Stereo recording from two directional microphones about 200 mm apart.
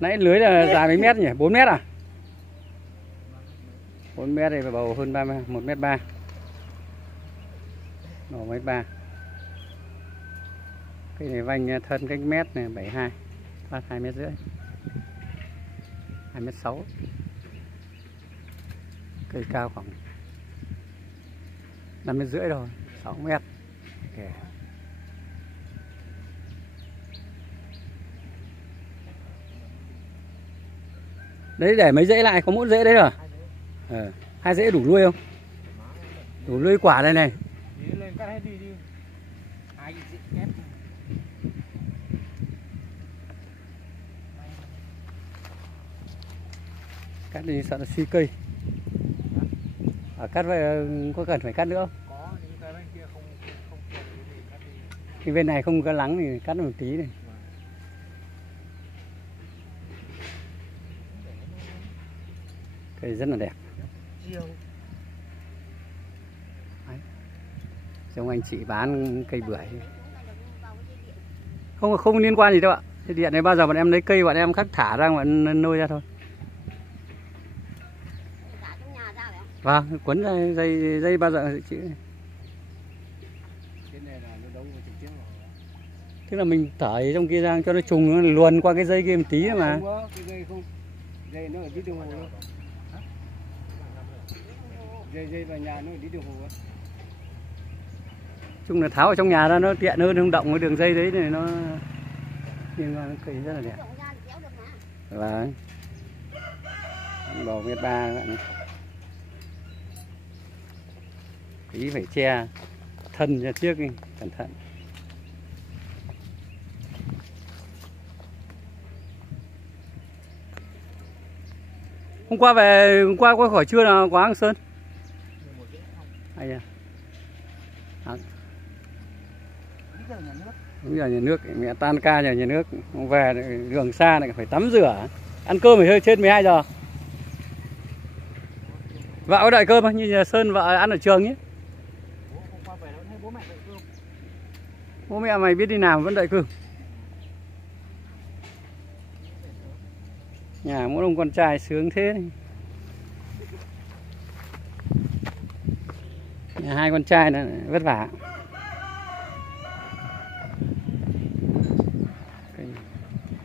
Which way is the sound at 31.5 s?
15° right (ahead or behind).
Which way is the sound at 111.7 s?
5° right (ahead or behind).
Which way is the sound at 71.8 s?
15° right (ahead or behind).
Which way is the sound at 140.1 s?
10° right (ahead or behind).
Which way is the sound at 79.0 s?
25° right (ahead or behind).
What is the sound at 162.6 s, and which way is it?
Horse, centre (ahead or behind).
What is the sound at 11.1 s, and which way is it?
Speech, 10° right (ahead or behind).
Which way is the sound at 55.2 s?
15° right (ahead or behind).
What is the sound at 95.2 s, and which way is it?
Speech, 45° right (ahead or behind).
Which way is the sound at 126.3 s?
10° right (ahead or behind).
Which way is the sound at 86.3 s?
20° right (ahead or behind).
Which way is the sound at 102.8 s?
5° right (ahead or behind).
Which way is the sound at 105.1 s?
15° right (ahead or behind).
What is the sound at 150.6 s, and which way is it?
Speech, 10° right (ahead or behind).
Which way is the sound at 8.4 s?
10° right (ahead or behind).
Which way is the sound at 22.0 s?
10° right (ahead or behind).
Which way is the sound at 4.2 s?
10° right (ahead or behind).